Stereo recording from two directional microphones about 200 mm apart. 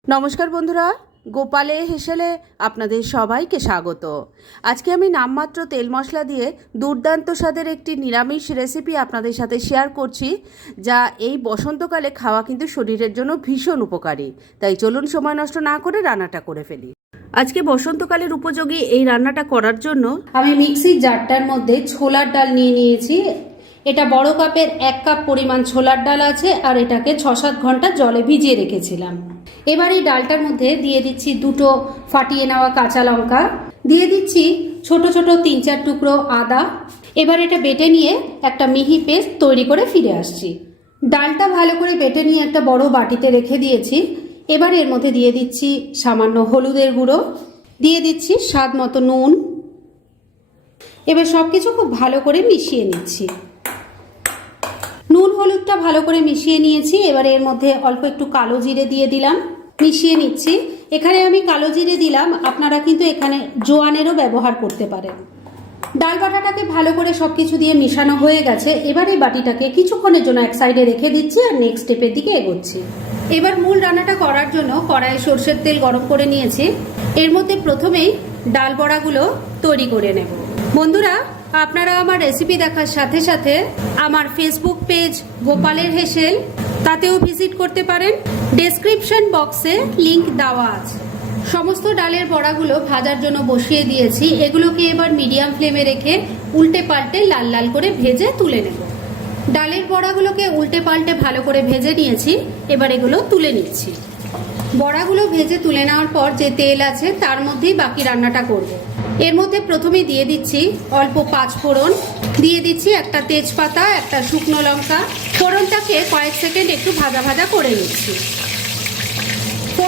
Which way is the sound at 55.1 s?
25° left (ahead or behind).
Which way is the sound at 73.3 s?
40° right (ahead or behind).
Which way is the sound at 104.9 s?
40° right (ahead or behind).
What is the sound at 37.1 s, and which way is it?
A woman's voice, 30° left (ahead or behind).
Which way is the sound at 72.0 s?
15° left (ahead or behind).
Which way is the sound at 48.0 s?
25° left (ahead or behind).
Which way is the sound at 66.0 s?
20° left (ahead or behind).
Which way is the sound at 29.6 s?
20° left (ahead or behind).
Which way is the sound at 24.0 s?
25° left (ahead or behind).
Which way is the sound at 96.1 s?
40° right (ahead or behind).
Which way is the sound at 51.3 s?
35° left (ahead or behind).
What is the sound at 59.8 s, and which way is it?
A woman's voice, 40° left (ahead or behind).